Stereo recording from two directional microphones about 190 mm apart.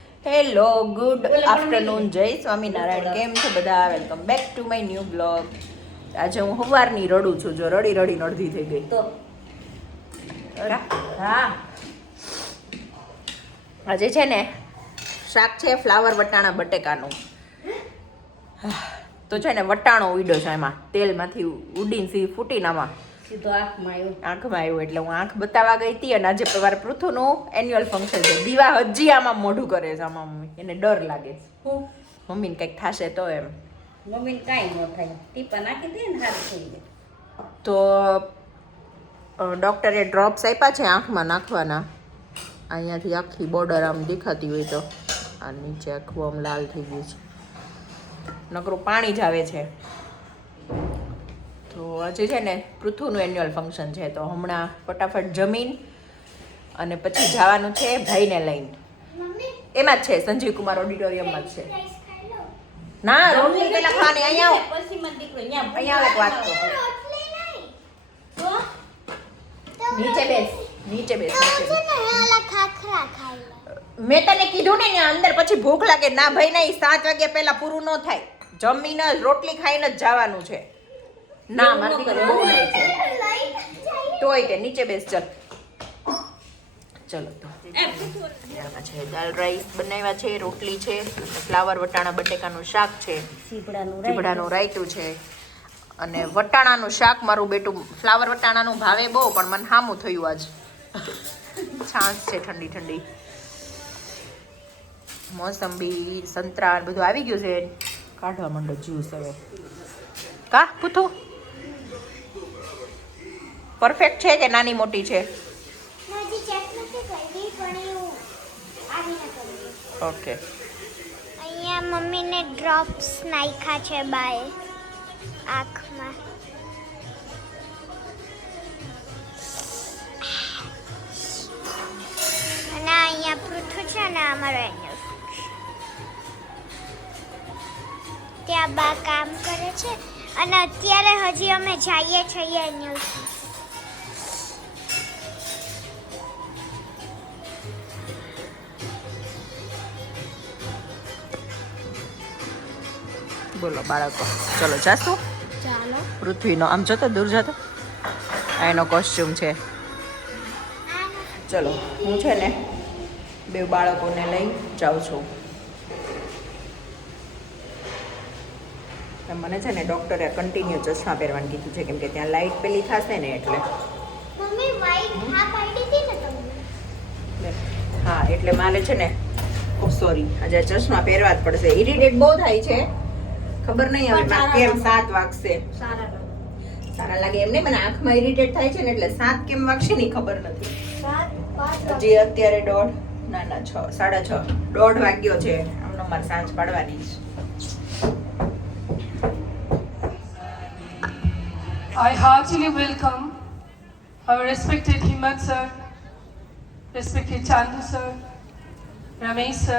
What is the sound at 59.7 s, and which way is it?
A woman's voice, 10° right (ahead or behind).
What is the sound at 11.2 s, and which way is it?
Speech, 15° right (ahead or behind).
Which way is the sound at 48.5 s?
Centre (ahead or behind).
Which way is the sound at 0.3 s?
Centre (ahead or behind).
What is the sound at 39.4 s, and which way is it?
A woman's voice, 10° right (ahead or behind).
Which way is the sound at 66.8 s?
15° right (ahead or behind).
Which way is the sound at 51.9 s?
Centre (ahead or behind).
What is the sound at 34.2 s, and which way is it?
A woman's voice, 55° right (ahead or behind).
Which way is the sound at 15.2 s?
20° left (ahead or behind).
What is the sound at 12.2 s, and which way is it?
Snort, 5° right (ahead or behind).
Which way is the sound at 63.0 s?
10° right (ahead or behind).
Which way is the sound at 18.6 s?
Centre (ahead or behind).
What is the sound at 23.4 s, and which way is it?
A woman's voice, 55° right (ahead or behind).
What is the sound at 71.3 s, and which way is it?
A child's voice, 20° right (ahead or behind).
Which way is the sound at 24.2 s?
Centre (ahead or behind).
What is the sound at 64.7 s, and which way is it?
A woman's voice, 30° right (ahead or behind).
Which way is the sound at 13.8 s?
5° right (ahead or behind).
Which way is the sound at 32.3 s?
Centre (ahead or behind).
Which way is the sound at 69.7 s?
20° right (ahead or behind).